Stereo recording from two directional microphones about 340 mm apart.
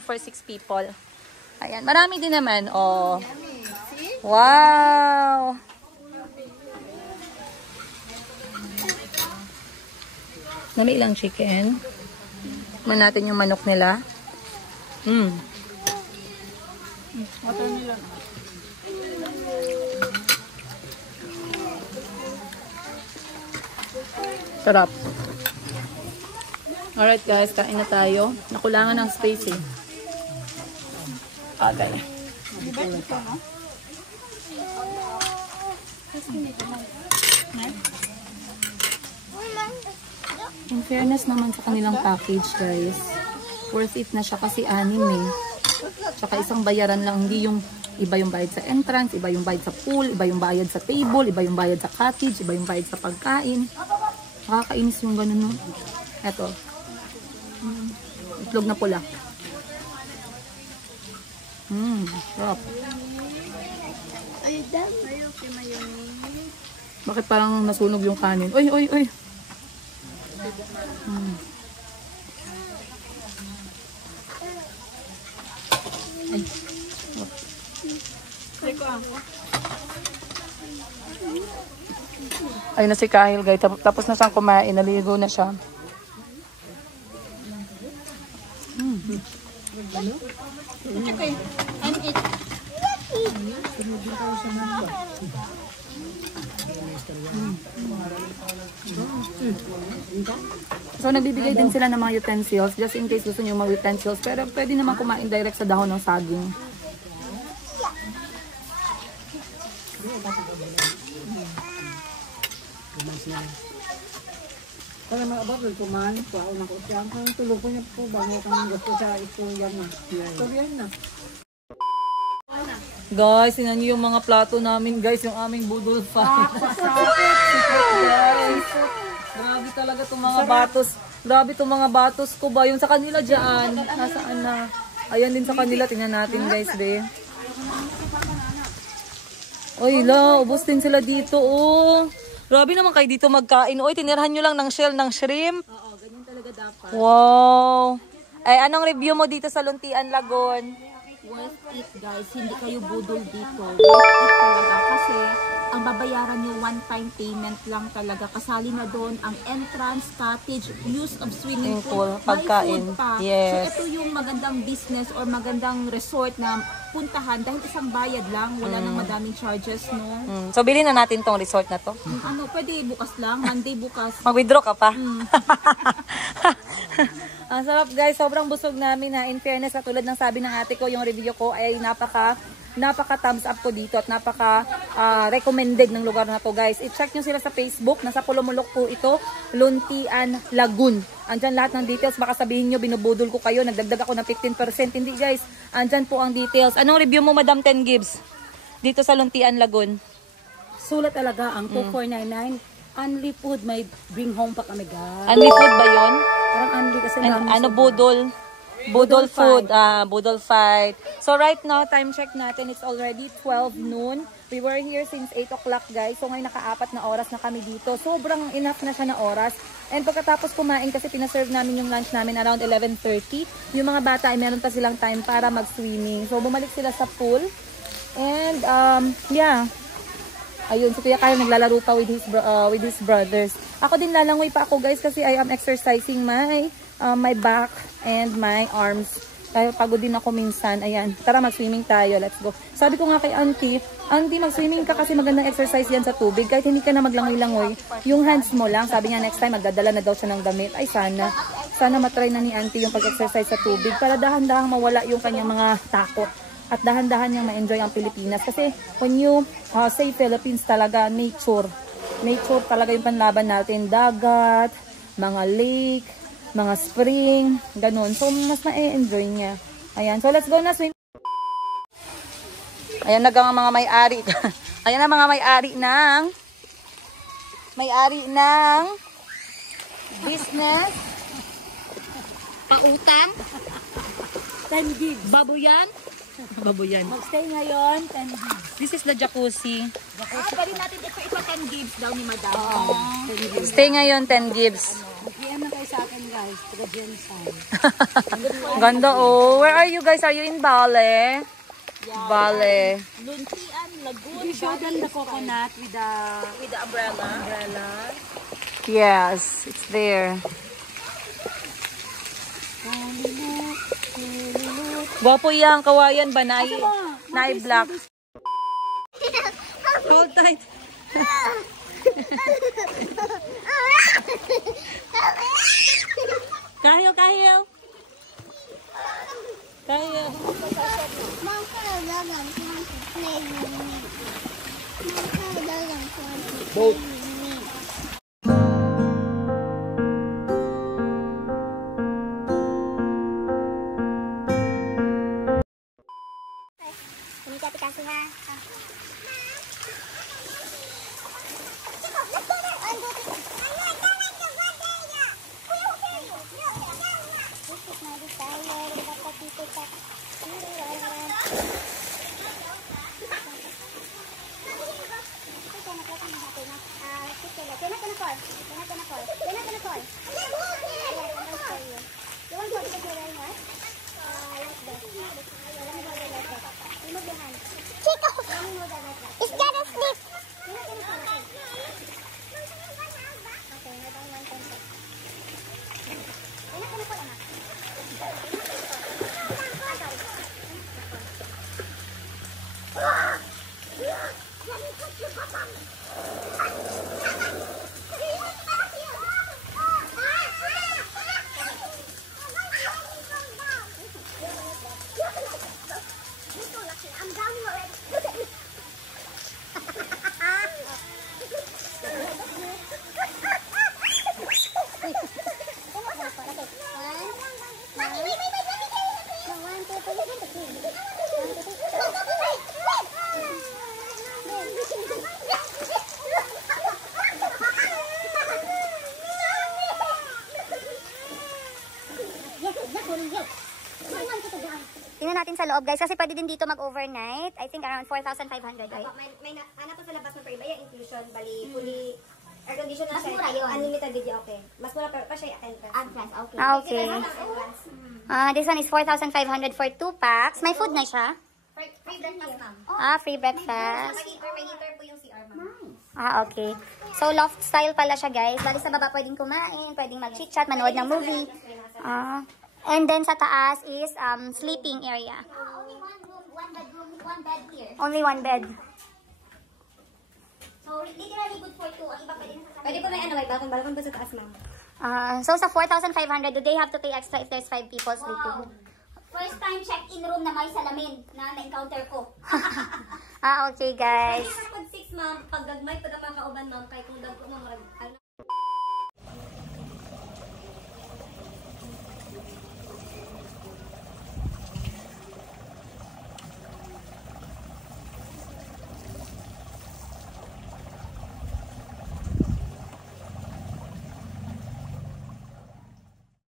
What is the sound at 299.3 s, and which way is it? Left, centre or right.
Speech, centre.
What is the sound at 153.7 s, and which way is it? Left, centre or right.
Speech, centre.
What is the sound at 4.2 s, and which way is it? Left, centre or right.
Speech, centre.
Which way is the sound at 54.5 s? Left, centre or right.
Centre.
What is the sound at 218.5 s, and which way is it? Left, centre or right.
A woman's voice, centre.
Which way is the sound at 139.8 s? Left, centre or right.
Centre.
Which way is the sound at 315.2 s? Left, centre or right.
Centre.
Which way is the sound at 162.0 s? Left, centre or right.
Centre.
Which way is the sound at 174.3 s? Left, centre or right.
Centre.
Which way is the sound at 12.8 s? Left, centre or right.
Centre.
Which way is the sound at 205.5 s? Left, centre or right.
Centre.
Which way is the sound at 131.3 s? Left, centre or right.
Centre.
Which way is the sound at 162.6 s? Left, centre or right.
Centre.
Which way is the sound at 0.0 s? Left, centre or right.
Centre.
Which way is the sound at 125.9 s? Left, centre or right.
Left.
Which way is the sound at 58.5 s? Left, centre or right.
Centre.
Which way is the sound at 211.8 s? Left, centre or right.
Right.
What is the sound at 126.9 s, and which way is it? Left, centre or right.
Speech, centre.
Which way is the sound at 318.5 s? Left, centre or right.
Centre.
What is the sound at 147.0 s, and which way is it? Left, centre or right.
Speech, centre.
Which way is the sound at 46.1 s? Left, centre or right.
Centre.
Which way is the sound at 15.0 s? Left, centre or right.
Centre.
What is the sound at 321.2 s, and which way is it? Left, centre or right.
Speech, centre.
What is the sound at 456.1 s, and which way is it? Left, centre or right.
A woman's voice, centre.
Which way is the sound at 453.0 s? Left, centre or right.
Centre.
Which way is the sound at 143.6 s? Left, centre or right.
Centre.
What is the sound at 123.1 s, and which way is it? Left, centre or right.
Speech, centre.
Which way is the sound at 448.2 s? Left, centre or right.
Centre.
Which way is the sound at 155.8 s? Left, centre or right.
Centre.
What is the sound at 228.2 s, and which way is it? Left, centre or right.
A woman's voice, centre.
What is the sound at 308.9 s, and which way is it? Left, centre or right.
Speech, centre.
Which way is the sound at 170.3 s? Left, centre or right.
Centre.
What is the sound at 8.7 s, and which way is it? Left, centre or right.
Stir, left.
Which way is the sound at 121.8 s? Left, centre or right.
Centre.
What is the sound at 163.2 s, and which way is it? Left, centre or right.
Speech, centre.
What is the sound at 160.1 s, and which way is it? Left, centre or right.
Speech, centre.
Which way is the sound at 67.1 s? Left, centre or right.
Centre.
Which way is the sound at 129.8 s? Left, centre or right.
Left.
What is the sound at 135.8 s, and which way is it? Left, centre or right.
Speech, centre.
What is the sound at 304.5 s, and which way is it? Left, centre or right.
Speech, centre.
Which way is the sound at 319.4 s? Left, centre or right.
Left.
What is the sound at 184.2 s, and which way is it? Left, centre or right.
Speech, centre.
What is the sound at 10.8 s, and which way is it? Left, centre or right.
Speech, centre.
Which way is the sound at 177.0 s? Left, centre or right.
Right.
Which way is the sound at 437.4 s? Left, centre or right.
Centre.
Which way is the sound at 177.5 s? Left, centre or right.
Centre.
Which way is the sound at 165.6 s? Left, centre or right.
Centre.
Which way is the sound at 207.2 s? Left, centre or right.
Centre.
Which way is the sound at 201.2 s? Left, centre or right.
Centre.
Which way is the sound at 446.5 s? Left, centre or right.
Centre.